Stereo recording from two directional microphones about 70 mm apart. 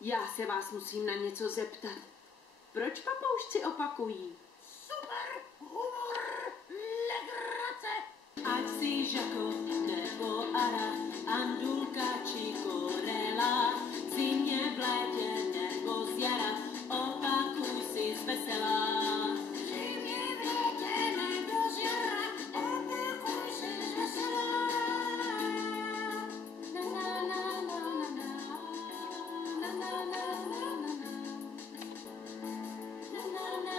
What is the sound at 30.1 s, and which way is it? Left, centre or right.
Music, left.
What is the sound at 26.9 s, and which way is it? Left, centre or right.
Music, left.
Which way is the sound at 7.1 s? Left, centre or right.
Left.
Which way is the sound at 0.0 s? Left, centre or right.
Left.